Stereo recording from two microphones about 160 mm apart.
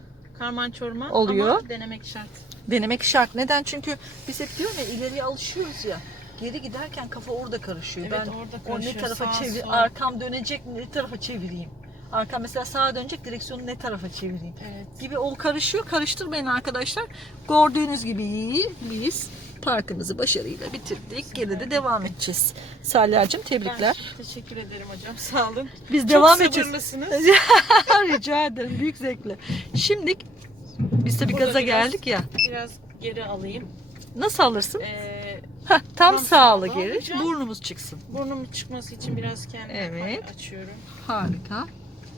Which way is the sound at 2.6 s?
15° right (ahead or behind).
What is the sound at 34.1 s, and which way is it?
Speech, centre (ahead or behind).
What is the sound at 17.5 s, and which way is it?
Speech, 10° left (ahead or behind).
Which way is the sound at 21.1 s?
Centre (ahead or behind).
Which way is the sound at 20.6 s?
Centre (ahead or behind).